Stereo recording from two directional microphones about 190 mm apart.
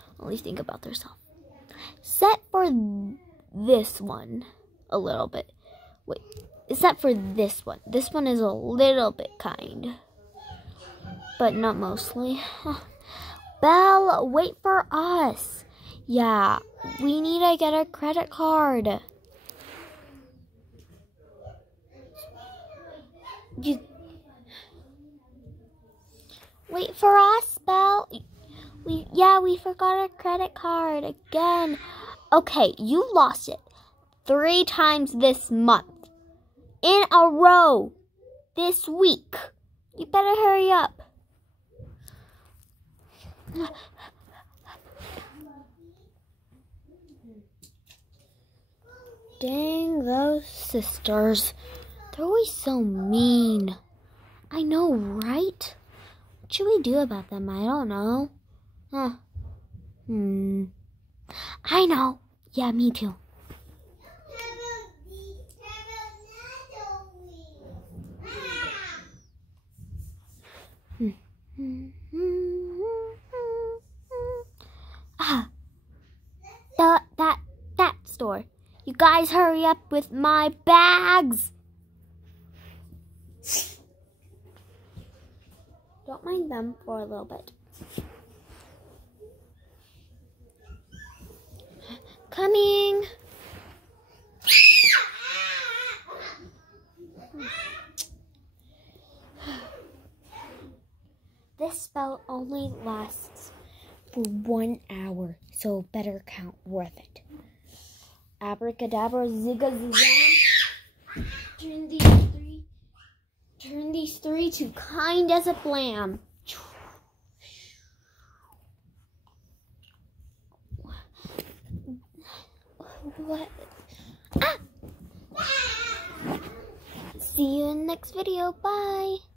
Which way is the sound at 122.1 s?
5° right (ahead or behind).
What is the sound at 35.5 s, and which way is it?
A woman's voice, 5° left (ahead or behind).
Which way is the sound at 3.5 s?
10° right (ahead or behind).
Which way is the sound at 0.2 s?
5° right (ahead or behind).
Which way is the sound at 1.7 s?
5° right (ahead or behind).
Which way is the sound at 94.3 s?
50° right (ahead or behind).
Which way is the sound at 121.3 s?
35° right (ahead or behind).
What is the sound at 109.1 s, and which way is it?
A woman's voice, 15° left (ahead or behind).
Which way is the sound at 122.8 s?
10° left (ahead or behind).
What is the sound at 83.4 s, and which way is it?
Sneeze, 45° left (ahead or behind).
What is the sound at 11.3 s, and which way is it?
Speech, 5° right (ahead or behind).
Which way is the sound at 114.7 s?
10° left (ahead or behind).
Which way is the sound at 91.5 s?
Centre (ahead or behind).